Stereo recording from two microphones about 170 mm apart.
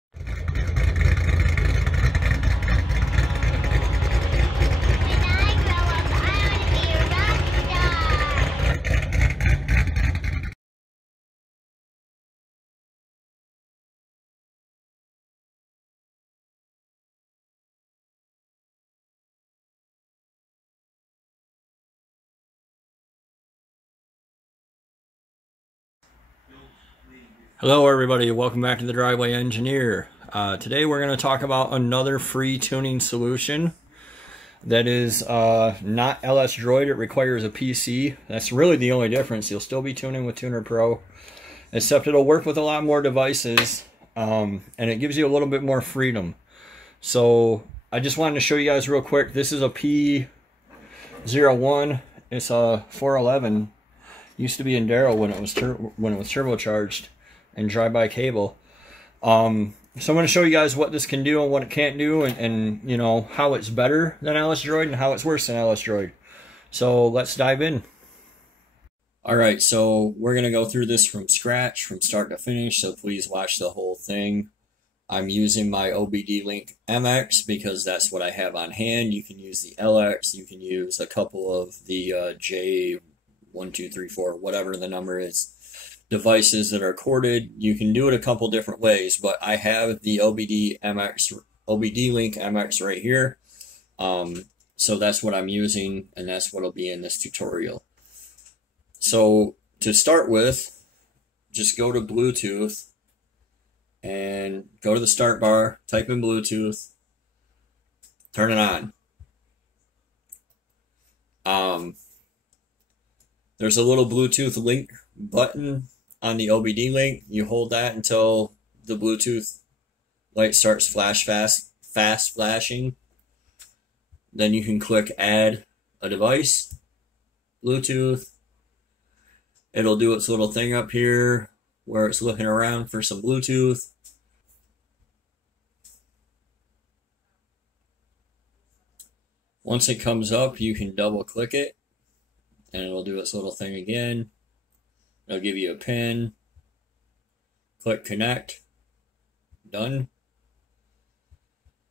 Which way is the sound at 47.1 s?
Centre (ahead or behind).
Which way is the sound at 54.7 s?
5° right (ahead or behind).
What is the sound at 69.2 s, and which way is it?
Speech, 50° right (ahead or behind).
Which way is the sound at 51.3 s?
5° left (ahead or behind).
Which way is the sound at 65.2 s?
20° right (ahead or behind).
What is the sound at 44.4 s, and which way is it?
Speech, 5° right (ahead or behind).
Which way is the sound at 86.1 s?
50° right (ahead or behind).